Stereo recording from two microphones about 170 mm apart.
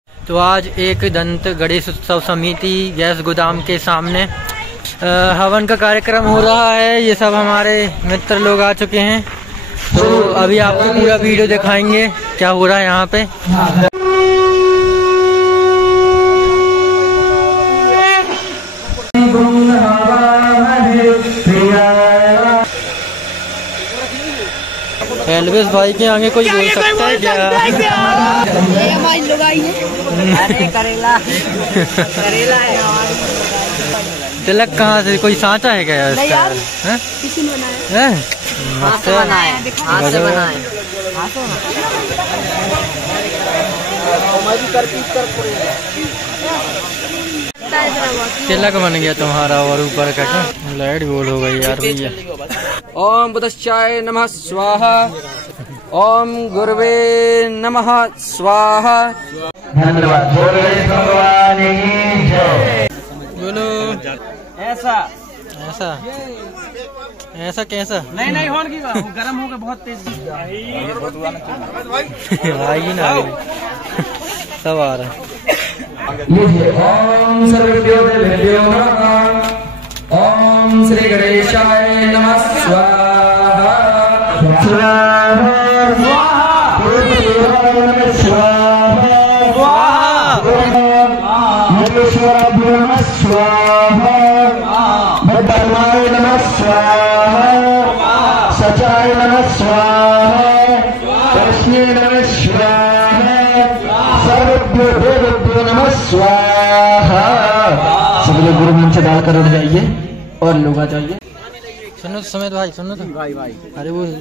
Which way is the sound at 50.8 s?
Centre (ahead or behind).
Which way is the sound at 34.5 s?
10° left (ahead or behind).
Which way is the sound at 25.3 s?
10° left (ahead or behind).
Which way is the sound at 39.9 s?
10° right (ahead or behind).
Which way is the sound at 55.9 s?
25° left (ahead or behind).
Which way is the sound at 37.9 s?
15° left (ahead or behind).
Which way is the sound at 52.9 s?
30° left (ahead or behind).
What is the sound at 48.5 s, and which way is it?
Speech, 5° right (ahead or behind).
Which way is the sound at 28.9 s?
50° left (ahead or behind).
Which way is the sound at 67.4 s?
Centre (ahead or behind).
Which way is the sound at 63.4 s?
Centre (ahead or behind).